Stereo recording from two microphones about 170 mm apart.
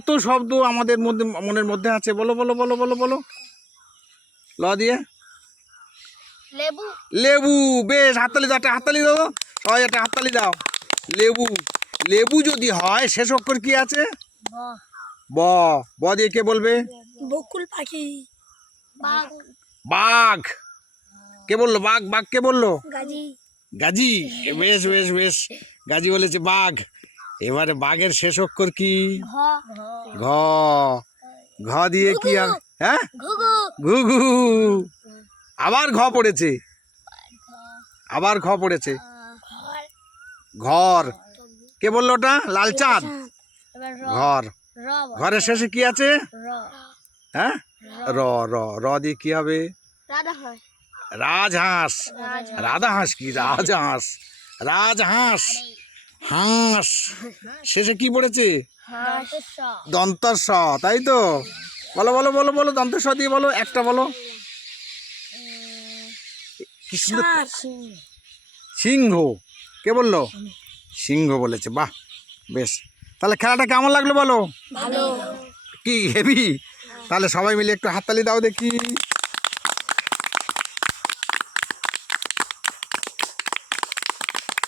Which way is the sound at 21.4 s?
Centre (ahead or behind).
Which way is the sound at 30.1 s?
30° left (ahead or behind).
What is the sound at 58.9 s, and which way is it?
Speech, 20° left (ahead or behind).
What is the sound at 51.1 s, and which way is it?
Speech, 10° right (ahead or behind).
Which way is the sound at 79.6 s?
10° right (ahead or behind).